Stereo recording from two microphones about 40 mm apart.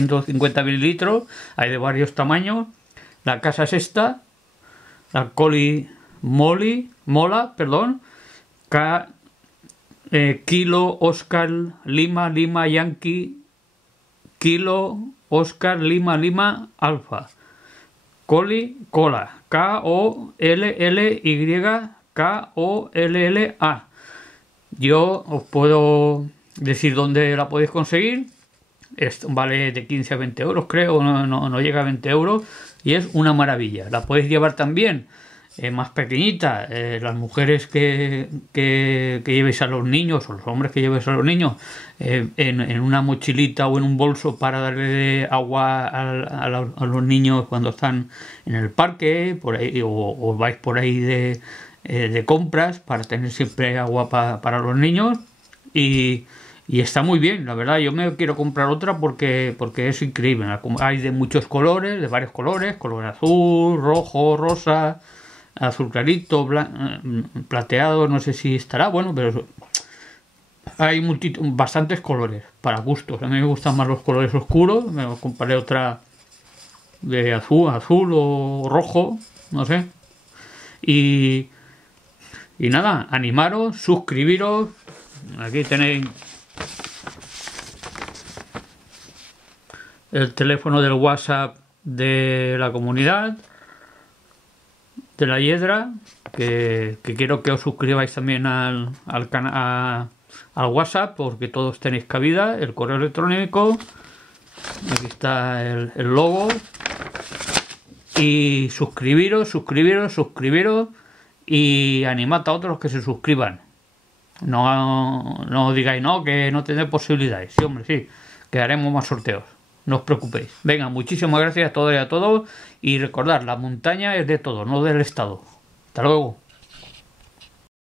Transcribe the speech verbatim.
ciento cincuenta mililitros, hay de varios tamaños. La casa es esta, la Coli Moli, Mola, perdón, K, eh, Kilo, Oscar, Lima, Lima, Yankee, Kilo, Oscar, Lima, Lima, Alfa. Coli, Cola, K O L L Y, K O L L A. Yo os puedo decir dónde la podéis conseguir. Esto vale de quince a veinte euros, creo, no, no, no llega a veinte euros, y es una maravilla. La podéis llevar también eh, más pequeñita. Eh, las mujeres que, que, que llevéis a los niños, o los hombres que llevéis a los niños, eh, en, en una mochilita o en un bolso para darle agua a, a, a los niños cuando están en el parque, por ahí, o, o vais por ahí de, eh, de compras, para tener siempre agua pa, para los niños. Y Y está muy bien, la verdad. Yo me quiero comprar otra porque, porque es increíble. Hay de muchos colores, de varios colores, color azul, rojo, rosa, azul clarito, plateado, no sé si estará, bueno, pero hay bastantes colores para gustos. A mí me gustan más los colores oscuros, me compraré otra de azul, azul o rojo, no sé. Y, y nada, animaros, suscribiros. Aquí tenéis el teléfono del WhatsApp de la comunidad de la Hiedra, que, que quiero que os suscribáis también al, al, a, al WhatsApp, porque todos tenéis cabida. El correo electrónico, aquí está el, el logo, y suscribiros, suscribiros, suscribiros y animad a otros que se suscriban. No, no digáis no, que no tenéis posibilidades. Sí, hombre, sí, que haremos más sorteos. No os preocupéis. Venga, muchísimas gracias a todos y a todos. Y recordad, la montaña es de todos, no del Estado. Hasta luego.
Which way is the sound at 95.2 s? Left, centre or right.
Left.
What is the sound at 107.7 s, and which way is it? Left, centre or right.
Shuffling cards, right.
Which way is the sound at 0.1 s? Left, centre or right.
Left.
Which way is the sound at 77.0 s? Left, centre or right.
Left.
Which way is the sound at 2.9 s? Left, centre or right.
Left.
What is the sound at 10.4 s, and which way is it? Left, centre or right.
Speech, left.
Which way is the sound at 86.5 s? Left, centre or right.
Centre.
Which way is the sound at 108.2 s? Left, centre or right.
Left.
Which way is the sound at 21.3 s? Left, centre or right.
Left.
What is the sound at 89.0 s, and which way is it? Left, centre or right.
Walk, right.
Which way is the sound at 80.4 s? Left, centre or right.
Left.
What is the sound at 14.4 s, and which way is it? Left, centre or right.
Speech, left.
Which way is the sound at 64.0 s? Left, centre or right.
Left.